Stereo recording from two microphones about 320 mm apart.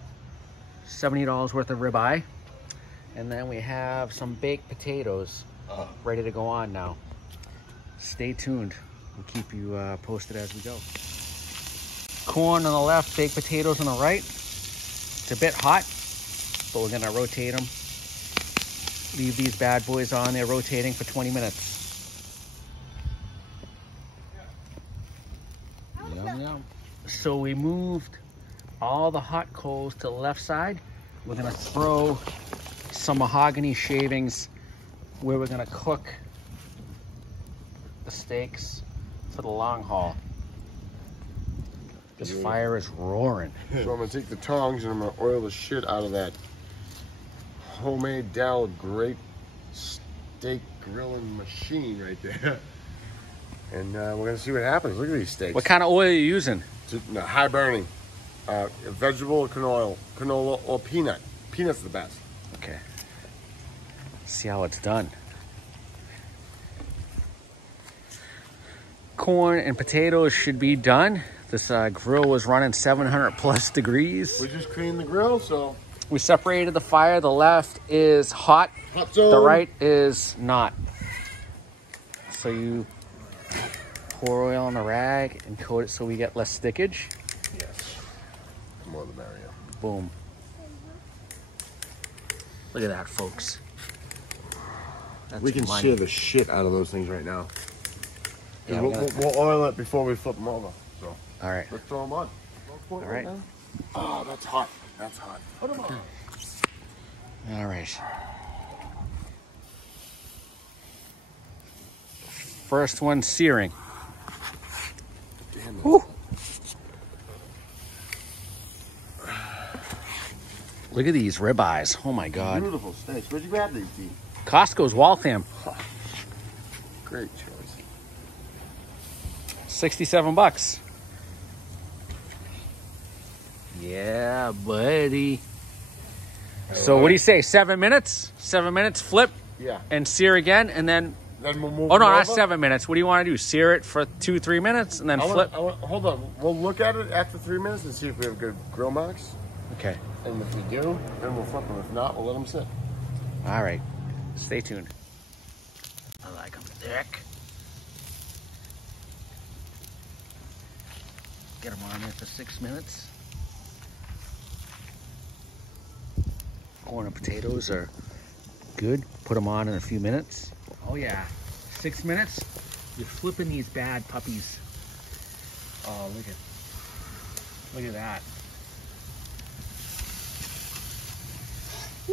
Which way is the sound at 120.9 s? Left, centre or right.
Centre.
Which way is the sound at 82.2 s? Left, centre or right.
Centre.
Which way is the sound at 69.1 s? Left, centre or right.
Centre.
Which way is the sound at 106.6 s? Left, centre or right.
Centre.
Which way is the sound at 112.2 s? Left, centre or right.
Centre.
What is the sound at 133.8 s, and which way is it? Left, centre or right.
Speech, centre.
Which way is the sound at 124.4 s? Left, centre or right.
Centre.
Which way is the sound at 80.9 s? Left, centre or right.
Right.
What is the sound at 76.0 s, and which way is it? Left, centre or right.
Speech, centre.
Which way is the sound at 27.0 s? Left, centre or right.
Centre.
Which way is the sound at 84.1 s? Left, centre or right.
Centre.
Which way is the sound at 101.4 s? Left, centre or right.
Centre.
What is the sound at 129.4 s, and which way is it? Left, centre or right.
Speech, centre.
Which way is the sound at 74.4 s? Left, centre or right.
Centre.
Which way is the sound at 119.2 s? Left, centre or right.
Centre.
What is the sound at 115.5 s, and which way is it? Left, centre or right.
Speech, centre.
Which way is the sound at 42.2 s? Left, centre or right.
Centre.